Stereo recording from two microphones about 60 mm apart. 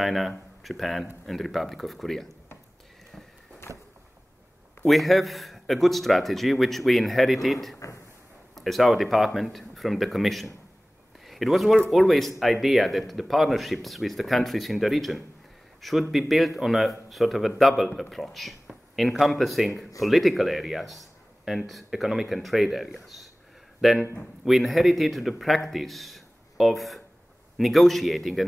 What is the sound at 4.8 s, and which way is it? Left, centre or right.
Speech, centre.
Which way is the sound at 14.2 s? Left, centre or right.
Centre.